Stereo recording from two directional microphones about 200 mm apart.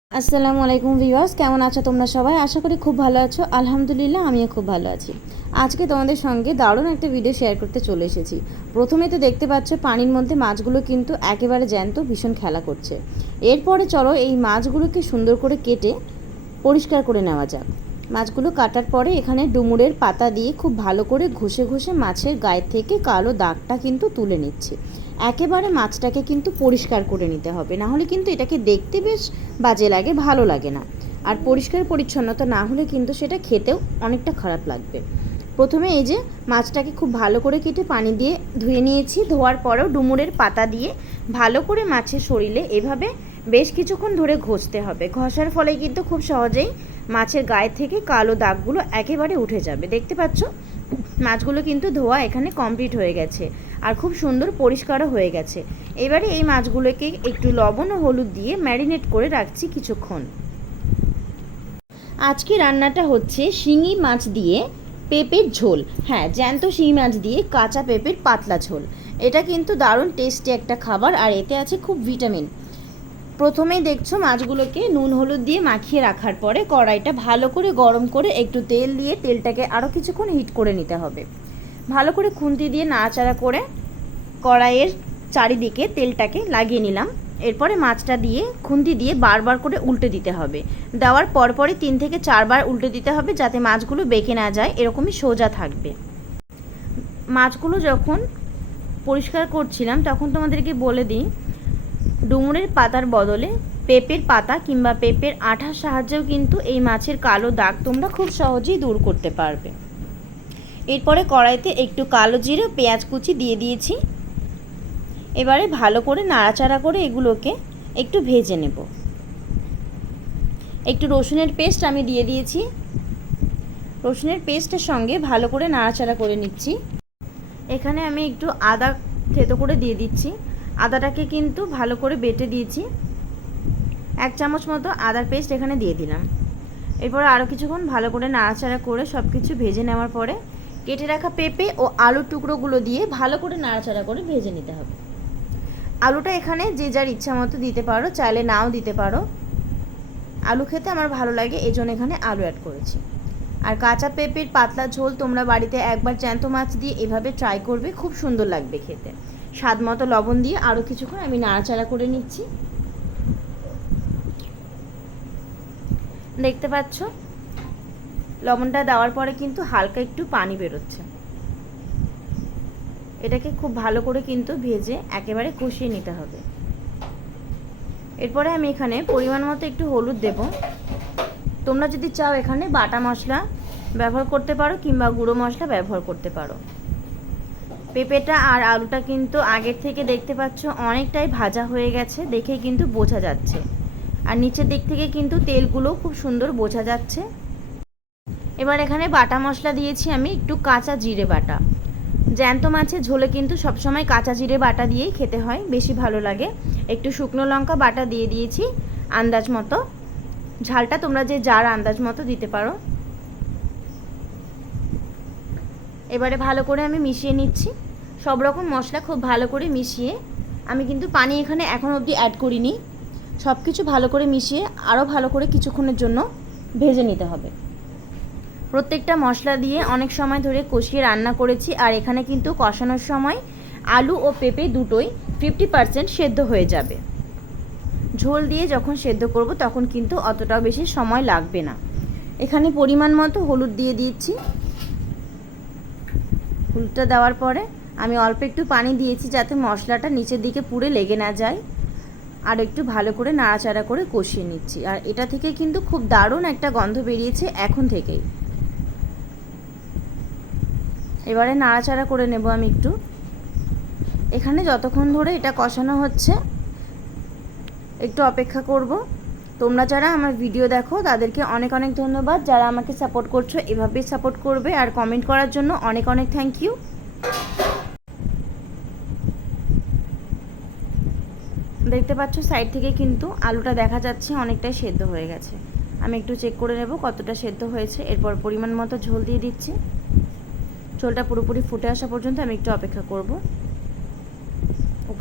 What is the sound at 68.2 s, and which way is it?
A woman's voice, 15° right (ahead or behind).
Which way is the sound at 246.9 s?
15° right (ahead or behind).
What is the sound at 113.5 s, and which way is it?
A woman's voice, 10° right (ahead or behind).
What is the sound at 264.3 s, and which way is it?
A woman's voice, 15° right (ahead or behind).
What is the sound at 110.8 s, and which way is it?
A woman's voice, 10° right (ahead or behind).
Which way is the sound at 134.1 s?
10° right (ahead or behind).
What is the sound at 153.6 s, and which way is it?
A woman's voice, 15° right (ahead or behind).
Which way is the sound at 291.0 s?
10° right (ahead or behind).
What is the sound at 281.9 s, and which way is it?
A woman's voice, 10° right (ahead or behind).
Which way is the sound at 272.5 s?
10° right (ahead or behind).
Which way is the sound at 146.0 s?
10° right (ahead or behind).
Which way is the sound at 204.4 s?
10° right (ahead or behind).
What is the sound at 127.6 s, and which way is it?
A woman's voice, 10° right (ahead or behind).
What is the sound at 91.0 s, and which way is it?
A woman's voice, centre (ahead or behind).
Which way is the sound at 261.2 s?
15° right (ahead or behind).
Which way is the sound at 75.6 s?
50° right (ahead or behind).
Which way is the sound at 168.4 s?
10° right (ahead or behind).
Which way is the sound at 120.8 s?
10° right (ahead or behind).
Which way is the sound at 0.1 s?
25° right (ahead or behind).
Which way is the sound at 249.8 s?
15° right (ahead or behind).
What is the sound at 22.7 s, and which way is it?
A woman's voice, 20° right (ahead or behind).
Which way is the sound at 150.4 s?
15° right (ahead or behind).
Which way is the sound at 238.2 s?
10° right (ahead or behind).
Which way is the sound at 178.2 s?
10° right (ahead or behind).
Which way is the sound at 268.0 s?
15° right (ahead or behind).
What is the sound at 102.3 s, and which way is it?
A woman's voice, 5° right (ahead or behind).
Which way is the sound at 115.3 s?
10° right (ahead or behind).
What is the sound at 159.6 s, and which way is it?
A woman's voice, 10° right (ahead or behind).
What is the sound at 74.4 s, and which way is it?
A woman's voice, 30° right (ahead or behind).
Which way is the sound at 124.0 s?
10° right (ahead or behind).